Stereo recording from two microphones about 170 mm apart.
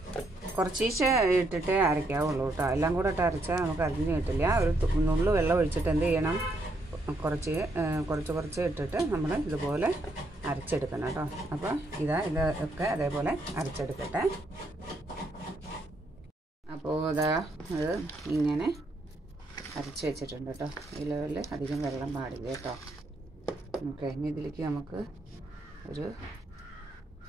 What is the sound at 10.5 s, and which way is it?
Speech, 10° right (ahead or behind).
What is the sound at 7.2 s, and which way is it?
Speech, 15° right (ahead or behind).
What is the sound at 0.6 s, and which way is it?
Speech, 15° right (ahead or behind).